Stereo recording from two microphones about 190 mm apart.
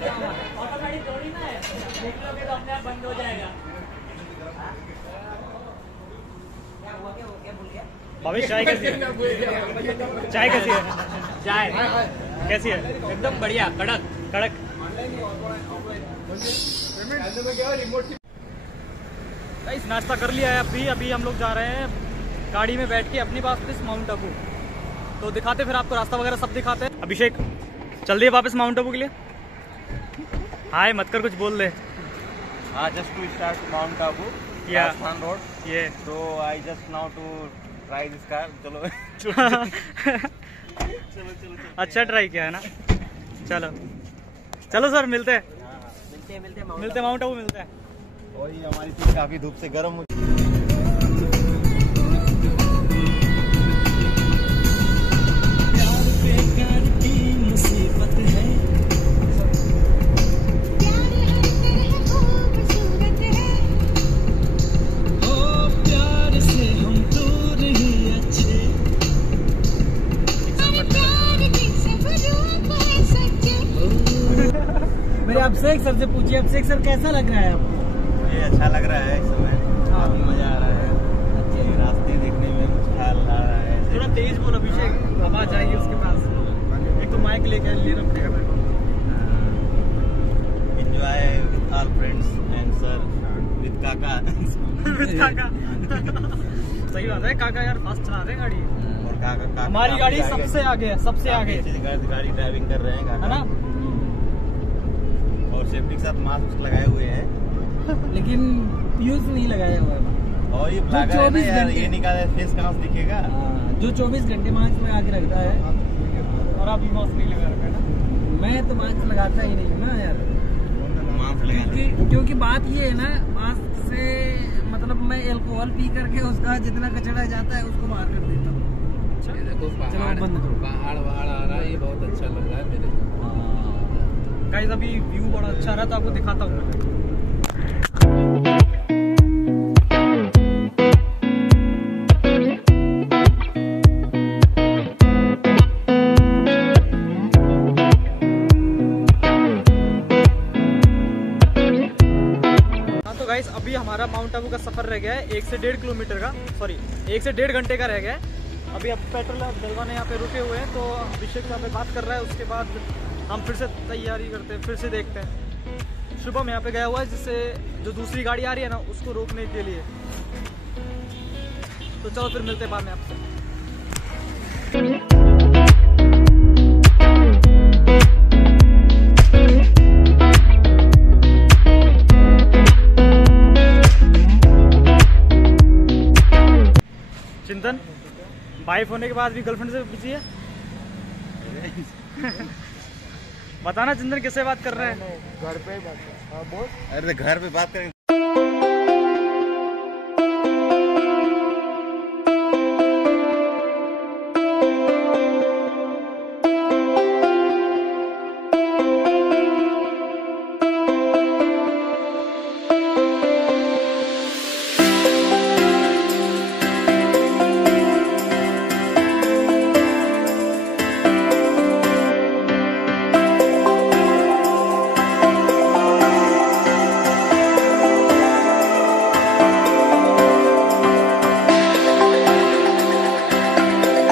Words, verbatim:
Automatic थोड़ी ना है, देख लोगे तो अपने आप बंद हो जाएगा। क्या हुआ, क्या क्या बोल गया भाभी? चाय कैसी है? चाय कैसी है? चाय कैसी है? एकदम बढ़िया, कड़क कड़क। गाइस नाश्ता कर लिया है अभी अभी हम लोग जा रहे हैं गाड़ी में बैठ के अपनी वापस माउंट आबू। तो दिखाते फिर आपको रास्ता वगैरह सब दिखाते हैं। अभिषेक चल दिए वापस माउंट आबू के लिए? हाय मत कर, कुछ बोल दे। हाँ, just to start mount Abu Rajasthan road ये। तो I just now to try this car. चलो चलो चलो अच्छा ट्राई किया है ना। चलो चलो सर, मिलते हैं मिलते हैं मिलते हैं मिलते हैं माउंट आबू मिलते हैं। वही हमारी सीट काफी धूप से गर्म हो। अभिषेक सर से पूछिए, अभिषेक सर कैसा लग रहा है आपको? ये अच्छा लग रहा है, इस समय काफी मजा आ रहा है। अच्छे रास्ते देखने में कुछ ख्याल आ रहा है। थोड़ा तेज बोल अभिषेक, आवाज आएगी उसके पास। एक तो माइक लेकर लेना पड़ेगा मेरे को। Enjoy with our friends and sir with काका विद काका सही बात है, काका यार फास्ट चला रहे हैं गाड़ी। और काका हमारी गाड़ी सबसे आगे है, सबसे आगे गाड़ी ड्राइविंग कर रहे हैं है ना। और सेफ्टी के साथ मास्क लगाए हुए हैं, लेकिन यूज नहीं लगाया हुआ है। और ये चौबीस घंटे ये निकाले फेस कहाँ से दिखेगा? जो चौबीस घंटे मास्क में आगे रखता है। और अभी मास्क नहीं लगा रखा है ना। मैं तो मास्क लगाता ही नहीं हूँ ना यार, मास्क क्योंकि क्योंकि बात ये है ना, मास्क से मतलब मैं अल्कोहल पी करके उसका जितना कचरा जाता है उसको बाहर कर देता हूँ। देखो पहाड़ बंद करो, पहाड़ वहाड़ आ रहा है, ये बहुत अच्छा लग रहा है मेरे को। गाइस अभी व्यू बड़ा अच्छा रहा, तो आपको दिखाता हूँ। हाँ तो गाइस अभी हमारा माउंट आबू का सफर रह गया है एक से डेढ़ किलोमीटर का, सॉरी एक से डेढ़ घंटे का रह गया है। अभी अब पेट्रोल डलवाने यहाँ पे रुके हुए हैं, तो अभिषेक यहाँ पे बात कर रहा है। उसके बाद हम फिर से तैयारी करते हैं, फिर से देखते हैं। शुभम यहाँ पे गया हुआ है, जिससे जो दूसरी गाड़ी आ रही है ना उसको रोकने के लिए। तो चलो फिर मिलते हैं बाद में आपसे। चिंतन वाइफ होने के बाद भी गर्लफ्रेंड से बिजी है? बताना चिंतन किससे बात कर रहे हैं? घर पे बात कर। बोल। अरे घर पे बात करेंगे।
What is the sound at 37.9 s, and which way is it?
Speech, 10° left (ahead or behind).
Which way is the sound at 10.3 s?
Centre (ahead or behind).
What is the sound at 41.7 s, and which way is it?
Speech, 5° left (ahead or behind).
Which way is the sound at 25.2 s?
Centre (ahead or behind).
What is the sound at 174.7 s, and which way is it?
Music, centre (ahead or behind).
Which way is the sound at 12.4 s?
Centre (ahead or behind).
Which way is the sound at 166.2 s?
5° left (ahead or behind).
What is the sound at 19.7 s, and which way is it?
Speech, centre (ahead or behind).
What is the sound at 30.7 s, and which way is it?
Speech, 5° left (ahead or behind).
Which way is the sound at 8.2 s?
Centre (ahead or behind).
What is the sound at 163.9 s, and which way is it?
Speech, centre (ahead or behind).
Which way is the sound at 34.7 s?
Centre (ahead or behind).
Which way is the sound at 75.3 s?
10° right (ahead or behind).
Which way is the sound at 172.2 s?
Centre (ahead or behind).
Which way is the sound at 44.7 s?
5° left (ahead or behind).